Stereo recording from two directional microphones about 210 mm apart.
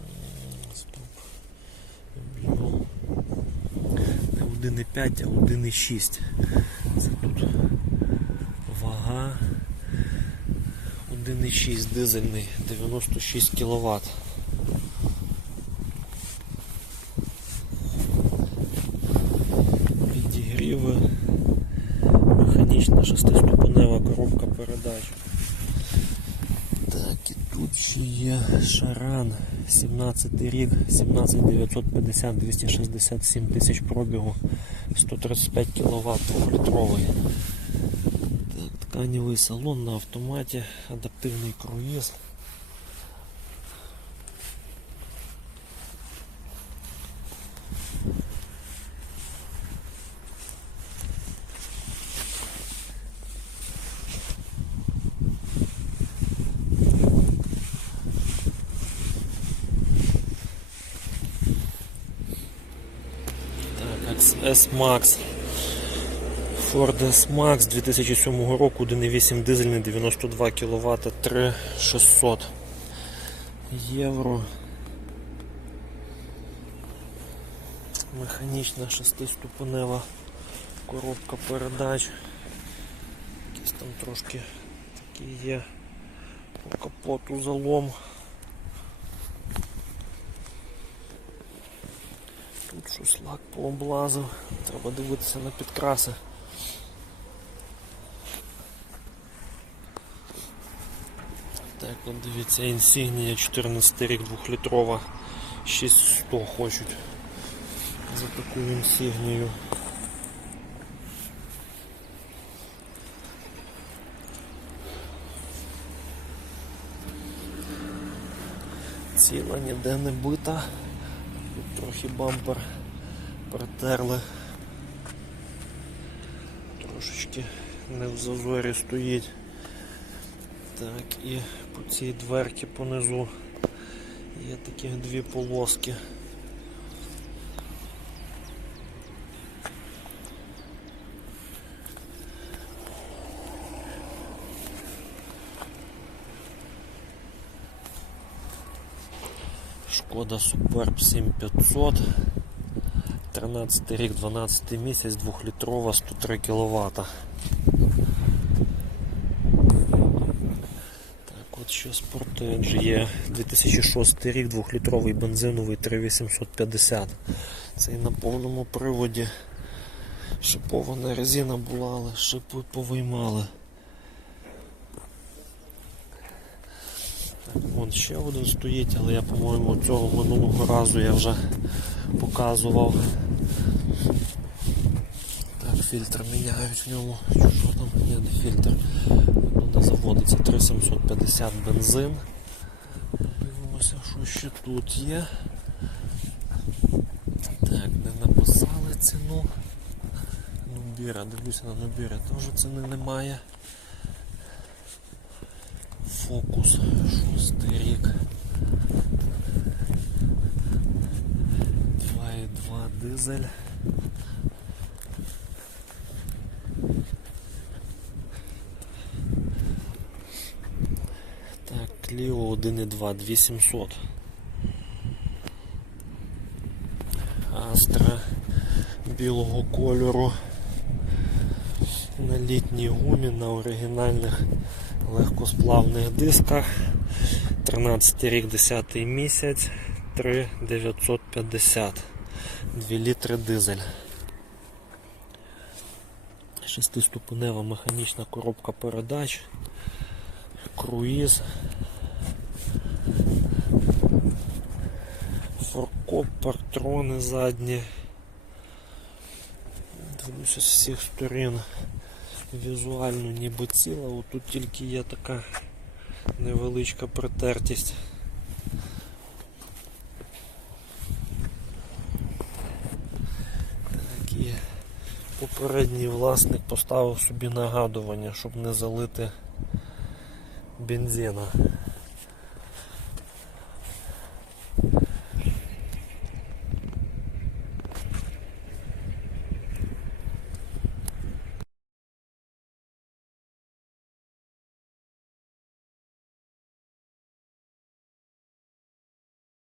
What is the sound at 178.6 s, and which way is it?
Speech, 5° right (ahead or behind).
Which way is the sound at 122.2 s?
10° right (ahead or behind).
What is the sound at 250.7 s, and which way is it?
Speech, 10° left (ahead or behind).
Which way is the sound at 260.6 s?
Centre (ahead or behind).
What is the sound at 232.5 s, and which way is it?
Speech, 5° right (ahead or behind).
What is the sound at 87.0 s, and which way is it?
Speech, 5° right (ahead or behind).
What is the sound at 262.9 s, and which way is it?
Speech, 15° right (ahead or behind).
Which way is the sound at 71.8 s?
10° right (ahead or behind).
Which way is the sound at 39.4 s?
5° right (ahead or behind).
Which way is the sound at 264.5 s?
Centre (ahead or behind).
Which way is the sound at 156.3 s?
5° right (ahead or behind).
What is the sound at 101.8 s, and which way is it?
Speech, centre (ahead or behind).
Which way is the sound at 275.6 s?
5° right (ahead or behind).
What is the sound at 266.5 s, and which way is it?
Speech, centre (ahead or behind).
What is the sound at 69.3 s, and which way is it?
Speech, 10° left (ahead or behind).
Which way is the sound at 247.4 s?
10° right (ahead or behind).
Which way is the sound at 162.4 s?
10° left (ahead or behind).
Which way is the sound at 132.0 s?
5° left (ahead or behind).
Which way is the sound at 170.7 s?
Centre (ahead or behind).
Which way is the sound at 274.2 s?
Centre (ahead or behind).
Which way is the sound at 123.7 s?
Centre (ahead or behind).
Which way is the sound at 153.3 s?
5° left (ahead or behind).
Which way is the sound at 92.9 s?
Centre (ahead or behind).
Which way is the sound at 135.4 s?
Centre (ahead or behind).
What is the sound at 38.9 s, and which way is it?
Speech, 20° right (ahead or behind).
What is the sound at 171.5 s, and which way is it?
Speech, 10° right (ahead or behind).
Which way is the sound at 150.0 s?
5° left (ahead or behind).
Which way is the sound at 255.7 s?
5° right (ahead or behind).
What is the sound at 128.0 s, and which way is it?
Speech, centre (ahead or behind).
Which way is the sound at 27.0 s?
15° left (ahead or behind).